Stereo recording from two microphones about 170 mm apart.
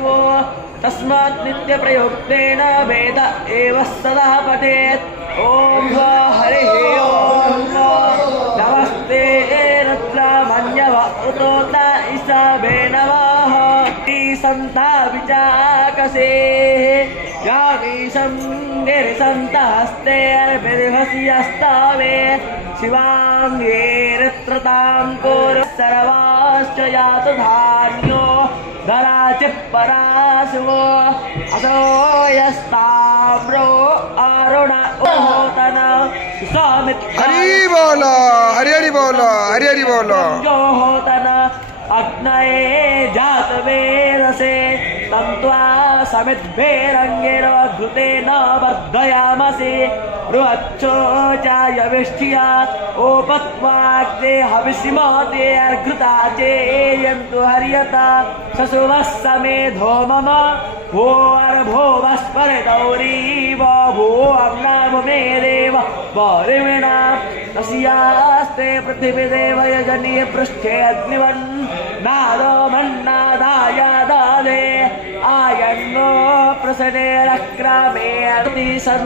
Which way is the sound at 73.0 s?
45° left (ahead or behind).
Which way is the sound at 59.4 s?
40° left (ahead or behind).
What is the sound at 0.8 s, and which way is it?
Speech, 50° left (ahead or behind).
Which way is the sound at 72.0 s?
40° left (ahead or behind).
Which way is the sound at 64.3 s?
40° left (ahead or behind).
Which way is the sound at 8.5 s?
45° left (ahead or behind).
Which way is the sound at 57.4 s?
30° left (ahead or behind).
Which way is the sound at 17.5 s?
40° left (ahead or behind).